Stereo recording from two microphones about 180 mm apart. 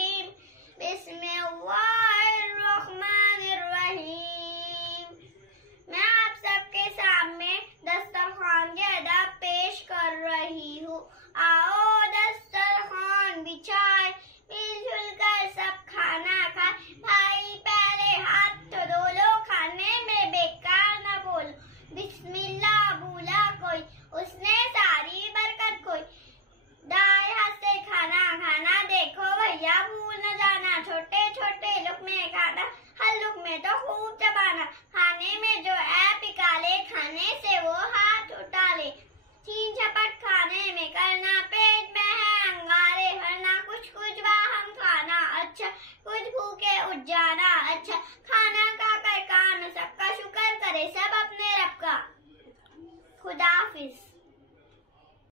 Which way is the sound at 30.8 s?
20° right (ahead or behind).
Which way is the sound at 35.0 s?
20° right (ahead or behind).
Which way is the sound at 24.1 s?
20° right (ahead or behind).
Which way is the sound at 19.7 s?
20° right (ahead or behind).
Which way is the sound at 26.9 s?
20° right (ahead or behind).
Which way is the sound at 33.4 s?
20° right (ahead or behind).